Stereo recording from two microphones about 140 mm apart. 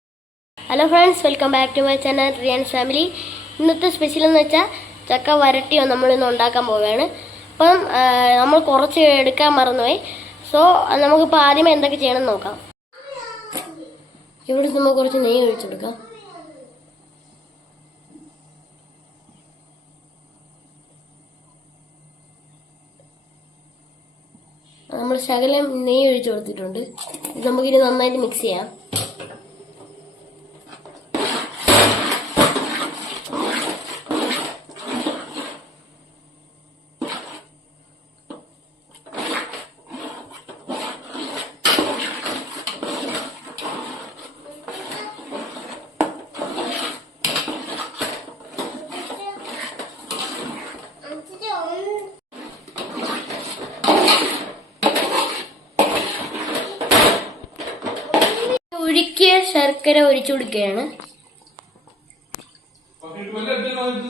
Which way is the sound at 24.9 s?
25° left (ahead or behind).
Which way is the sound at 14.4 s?
30° left (ahead or behind).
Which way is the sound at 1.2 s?
10° right (ahead or behind).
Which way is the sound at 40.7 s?
Centre (ahead or behind).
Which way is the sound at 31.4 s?
Centre (ahead or behind).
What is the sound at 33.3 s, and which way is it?
Dog, centre (ahead or behind).